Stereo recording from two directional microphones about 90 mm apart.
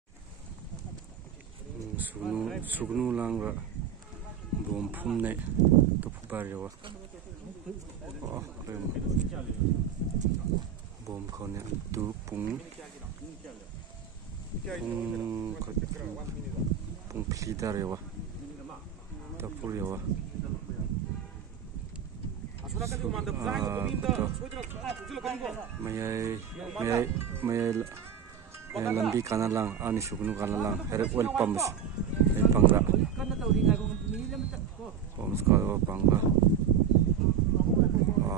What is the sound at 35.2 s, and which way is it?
Speech, 30° right (ahead or behind).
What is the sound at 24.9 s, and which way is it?
Speech, centre (ahead or behind).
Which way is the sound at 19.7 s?
30° right (ahead or behind).